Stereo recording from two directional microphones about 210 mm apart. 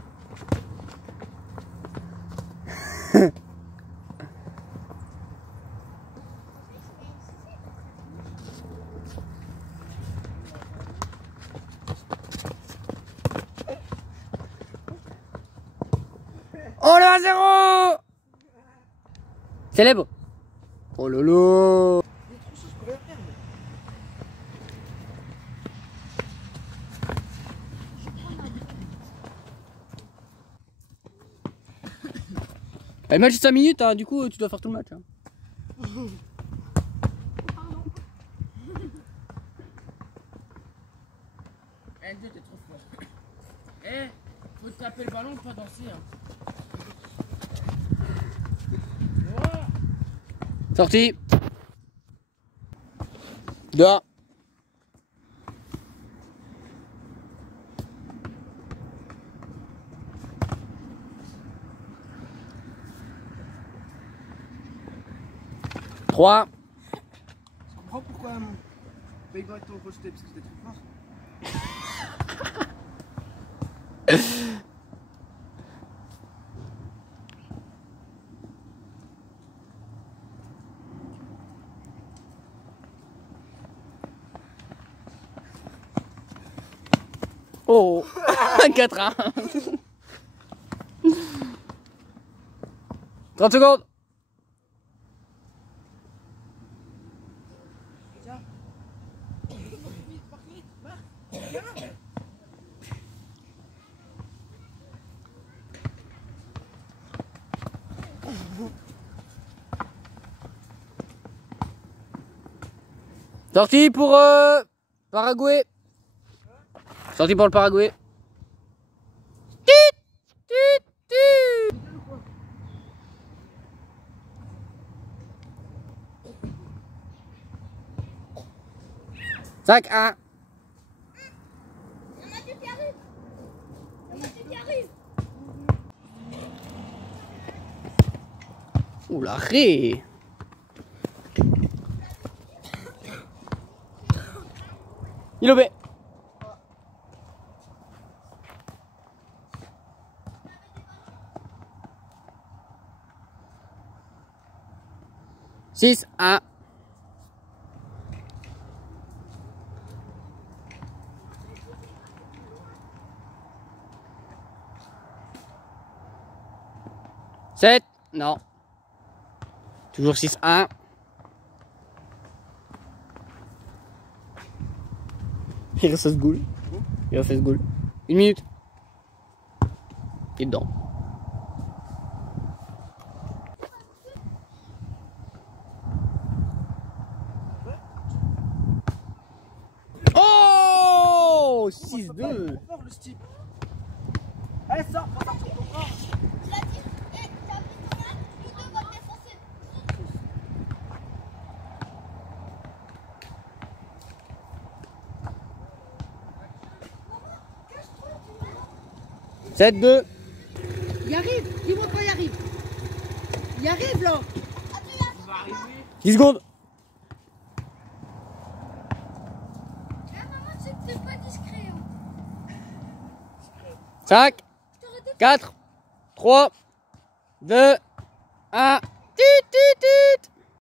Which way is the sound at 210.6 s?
50° right (ahead or behind).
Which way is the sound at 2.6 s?
15° right (ahead or behind).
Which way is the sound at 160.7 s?
50° left (ahead or behind).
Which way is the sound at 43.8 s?
45° left (ahead or behind).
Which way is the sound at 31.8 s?
20° left (ahead or behind).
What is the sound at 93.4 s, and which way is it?
Speech, 10° left (ahead or behind).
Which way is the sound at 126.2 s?
5° right (ahead or behind).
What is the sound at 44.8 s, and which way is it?
Speech, 30° left (ahead or behind).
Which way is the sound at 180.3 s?
Centre (ahead or behind).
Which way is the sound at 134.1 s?
45° left (ahead or behind).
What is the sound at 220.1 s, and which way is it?
Vehicle, 50° left (ahead or behind).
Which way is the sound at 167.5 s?
5° left (ahead or behind).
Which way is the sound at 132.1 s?
45° left (ahead or behind).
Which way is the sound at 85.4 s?
10° right (ahead or behind).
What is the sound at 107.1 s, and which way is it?
Run, 5° right (ahead or behind).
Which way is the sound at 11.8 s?
20° right (ahead or behind).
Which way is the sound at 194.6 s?
10° left (ahead or behind).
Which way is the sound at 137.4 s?
40° left (ahead or behind).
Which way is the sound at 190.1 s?
55° left (ahead or behind).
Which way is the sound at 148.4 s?
5° right (ahead or behind).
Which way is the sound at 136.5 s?
30° right (ahead or behind).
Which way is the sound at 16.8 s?
10° right (ahead or behind).